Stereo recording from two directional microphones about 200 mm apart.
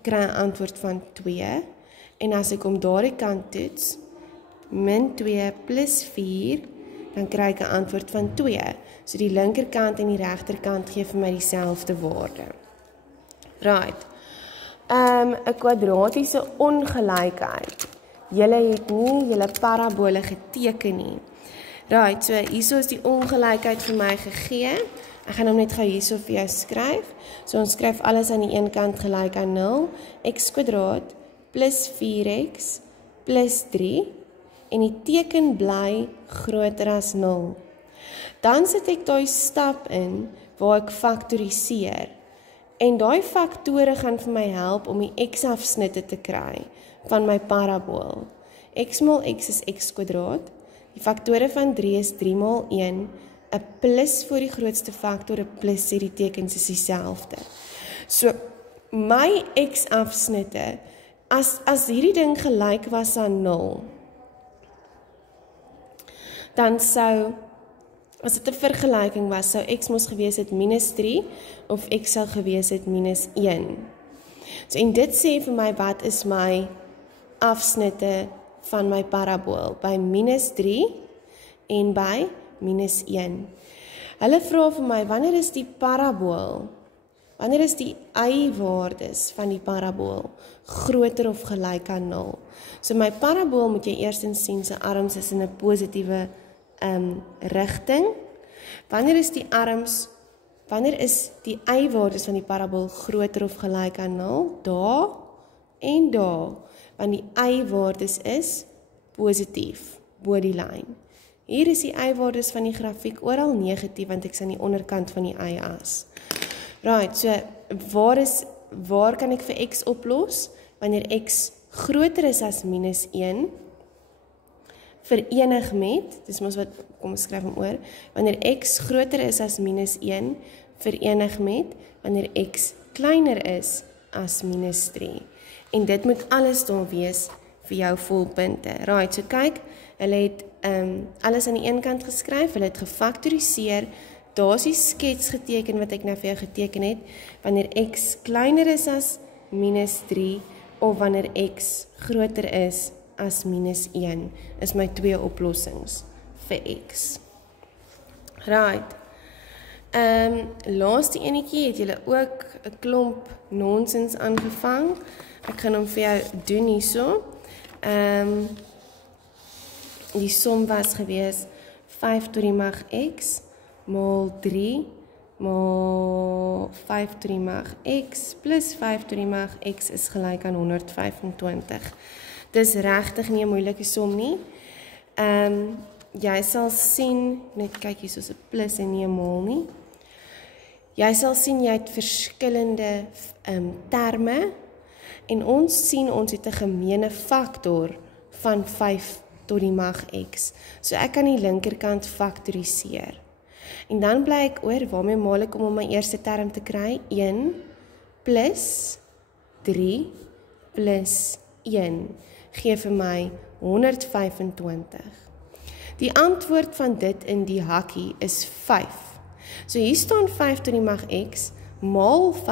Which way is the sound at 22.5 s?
55° left (ahead or behind).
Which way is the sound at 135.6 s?
50° left (ahead or behind).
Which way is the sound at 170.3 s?
40° left (ahead or behind).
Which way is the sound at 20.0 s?
45° left (ahead or behind).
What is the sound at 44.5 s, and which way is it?
A woman's voice, 30° left (ahead or behind).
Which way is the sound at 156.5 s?
40° left (ahead or behind).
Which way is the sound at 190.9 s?
45° left (ahead or behind).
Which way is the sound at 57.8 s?
35° left (ahead or behind).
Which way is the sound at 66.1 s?
35° left (ahead or behind).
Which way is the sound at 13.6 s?
45° left (ahead or behind).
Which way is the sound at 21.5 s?
55° left (ahead or behind).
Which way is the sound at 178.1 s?
40° left (ahead or behind).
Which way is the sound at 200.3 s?
40° left (ahead or behind).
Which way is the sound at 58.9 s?
30° left (ahead or behind).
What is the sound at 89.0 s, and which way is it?
A woman's voice, 30° left (ahead or behind).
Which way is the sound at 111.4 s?
35° left (ahead or behind).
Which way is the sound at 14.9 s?
15° left (ahead or behind).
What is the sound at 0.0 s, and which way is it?
A woman's voice, 40° left (ahead or behind).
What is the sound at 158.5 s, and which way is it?
A woman's voice, 55° left (ahead or behind).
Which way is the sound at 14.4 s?
35° left (ahead or behind).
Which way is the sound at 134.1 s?
40° left (ahead or behind).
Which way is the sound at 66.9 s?
30° left (ahead or behind).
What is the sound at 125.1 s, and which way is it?
A woman's voice, 35° left (ahead or behind).